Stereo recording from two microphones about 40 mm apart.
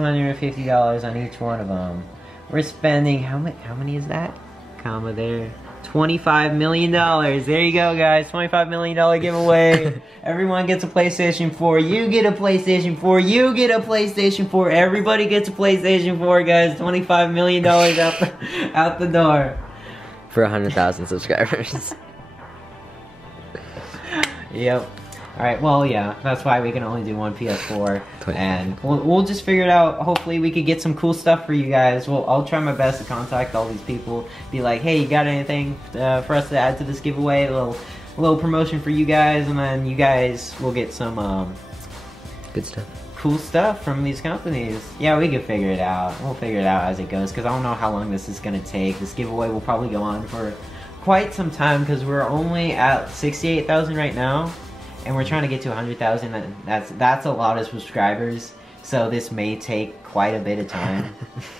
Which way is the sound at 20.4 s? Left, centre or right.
Right.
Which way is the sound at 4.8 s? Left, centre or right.
Centre.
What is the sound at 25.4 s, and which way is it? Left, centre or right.
Speech, centre.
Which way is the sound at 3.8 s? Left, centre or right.
Right.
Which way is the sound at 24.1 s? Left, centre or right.
Right.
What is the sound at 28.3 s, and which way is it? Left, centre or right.
Speech, centre.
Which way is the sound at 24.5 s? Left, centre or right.
Centre.